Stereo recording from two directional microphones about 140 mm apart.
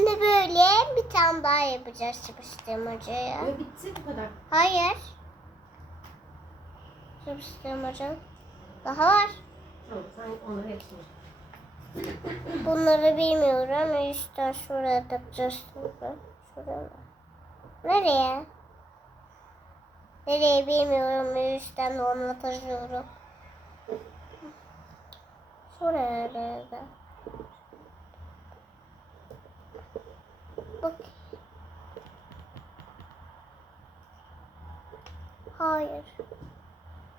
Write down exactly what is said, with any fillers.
Şimdi böyle bir tane daha yapacağız sıkıştırmacaya. E, bitti bu kadar. Hayır. Sıkıştırmaca. Daha var. Tamam, sen onları hepsini. Bunları bilmiyorum. İşte şuraya takacağız. Şuraya. Nereye? Nereye bilmiyorum. Üstten de onu taşıyorum. Şuraya da. Bak. Hayır.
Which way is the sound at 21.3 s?
15° right (ahead or behind).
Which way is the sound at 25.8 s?
10° left (ahead or behind).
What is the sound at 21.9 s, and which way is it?
A child's voice, 5° left (ahead or behind).